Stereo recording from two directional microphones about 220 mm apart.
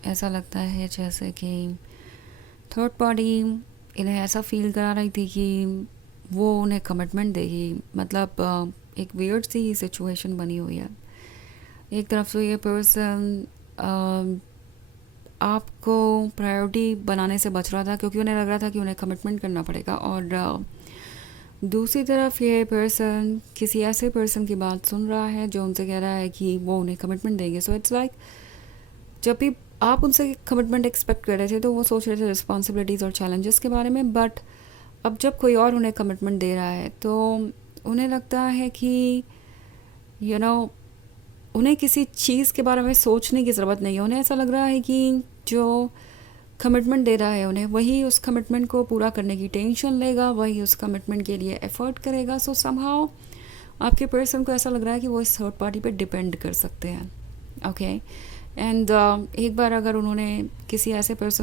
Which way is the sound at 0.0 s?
40° right (ahead or behind).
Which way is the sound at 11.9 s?
35° right (ahead or behind).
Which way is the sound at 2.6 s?
40° right (ahead or behind).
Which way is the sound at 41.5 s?
35° right (ahead or behind).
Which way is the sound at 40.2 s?
35° right (ahead or behind).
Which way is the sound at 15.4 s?
35° right (ahead or behind).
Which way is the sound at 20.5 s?
35° right (ahead or behind).